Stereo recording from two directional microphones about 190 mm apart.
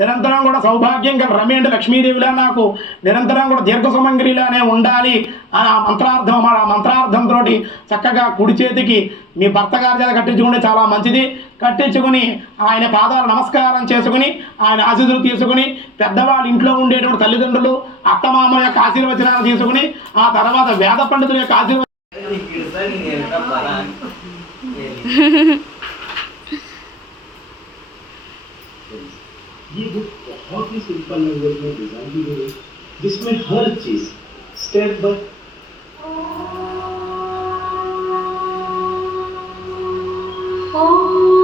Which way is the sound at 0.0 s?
35° left (ahead or behind).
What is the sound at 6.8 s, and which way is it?
Speech, 35° left (ahead or behind).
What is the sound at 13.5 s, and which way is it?
Speech, 35° left (ahead or behind).